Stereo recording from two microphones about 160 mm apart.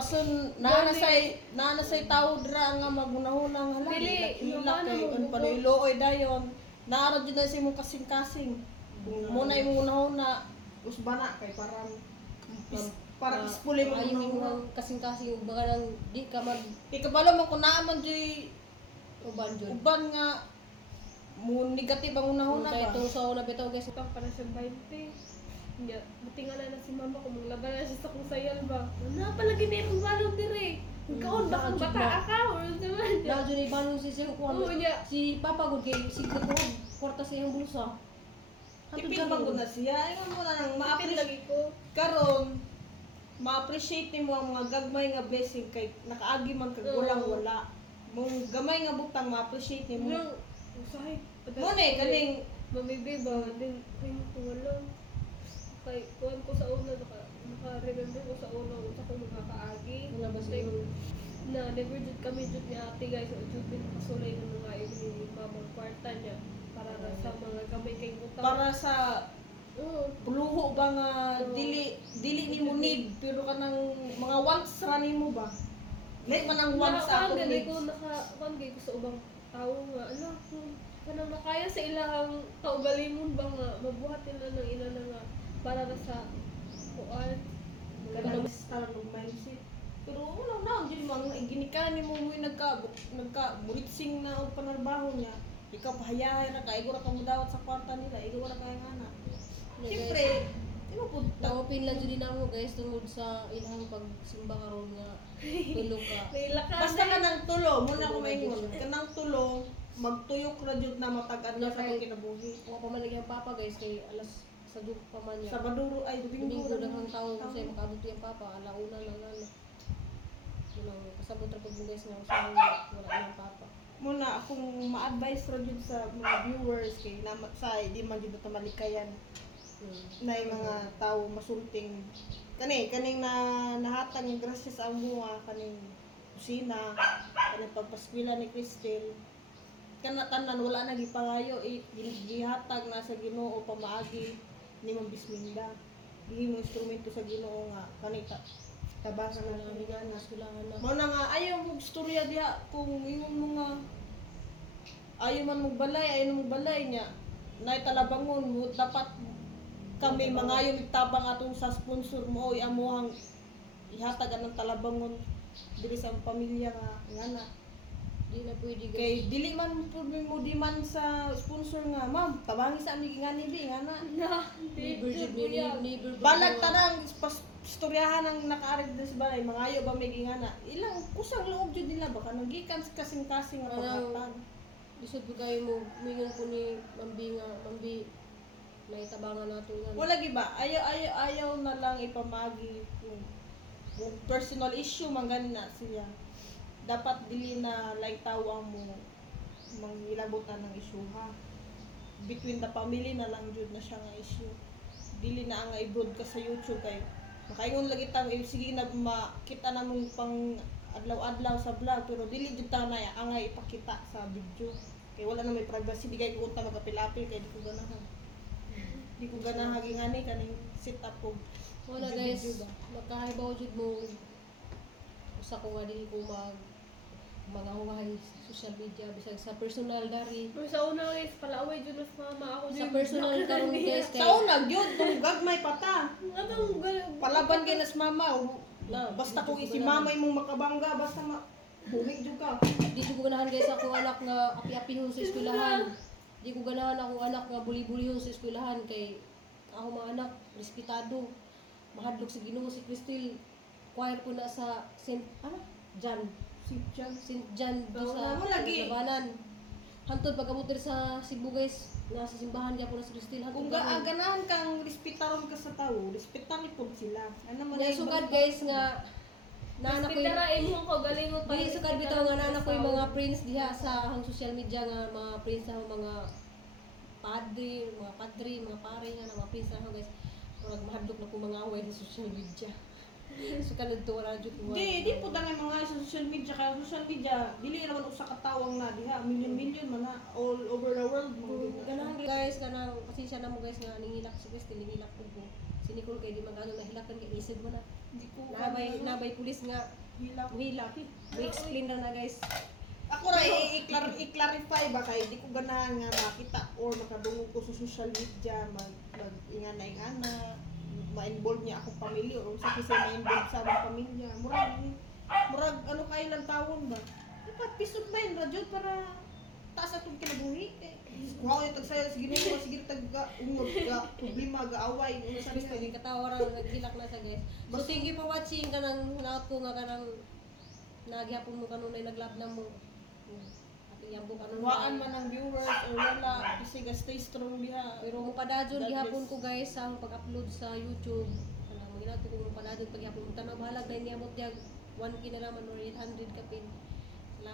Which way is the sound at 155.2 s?
40° left (ahead or behind).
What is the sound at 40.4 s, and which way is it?
A woman's voice, 40° left (ahead or behind).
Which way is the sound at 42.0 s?
40° left (ahead or behind).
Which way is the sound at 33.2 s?
30° right (ahead or behind).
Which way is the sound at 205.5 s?
40° left (ahead or behind).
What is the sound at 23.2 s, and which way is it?
A woman's voice, 30° right (ahead or behind).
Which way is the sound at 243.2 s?
35° right (ahead or behind).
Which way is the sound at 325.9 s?
30° right (ahead or behind).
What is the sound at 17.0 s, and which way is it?
A woman's voice, 45° left (ahead or behind).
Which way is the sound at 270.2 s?
10° left (ahead or behind).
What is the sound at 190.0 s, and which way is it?
A woman's voice, 40° left (ahead or behind).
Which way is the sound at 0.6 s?
40° left (ahead or behind).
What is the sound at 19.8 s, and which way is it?
A woman's voice, 40° left (ahead or behind).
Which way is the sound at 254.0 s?
35° right (ahead or behind).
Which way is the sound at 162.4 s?
40° left (ahead or behind).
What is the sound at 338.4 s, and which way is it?
A woman's voice, 35° right (ahead or behind).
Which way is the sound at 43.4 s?
40° left (ahead or behind).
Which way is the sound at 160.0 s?
40° left (ahead or behind).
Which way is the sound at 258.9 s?
35° right (ahead or behind).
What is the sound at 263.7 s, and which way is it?
A woman's voice, 40° left (ahead or behind).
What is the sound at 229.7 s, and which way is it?
A woman's voice, 35° right (ahead or behind).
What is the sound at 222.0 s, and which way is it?
A woman's voice, 30° right (ahead or behind).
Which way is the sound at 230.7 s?
10° left (ahead or behind).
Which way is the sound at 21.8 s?
40° left (ahead or behind).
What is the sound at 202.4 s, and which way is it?
A woman's voice, 40° left (ahead or behind).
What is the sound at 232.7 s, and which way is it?
Speech, 35° right (ahead or behind).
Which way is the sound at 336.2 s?
40° left (ahead or behind).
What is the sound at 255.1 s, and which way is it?
A woman's voice, 30° right (ahead or behind).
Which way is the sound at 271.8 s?
30° right (ahead or behind).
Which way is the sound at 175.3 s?
30° right (ahead or behind).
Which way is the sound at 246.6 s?
35° right (ahead or behind).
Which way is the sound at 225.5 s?
30° right (ahead or behind).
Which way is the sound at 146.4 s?
40° left (ahead or behind).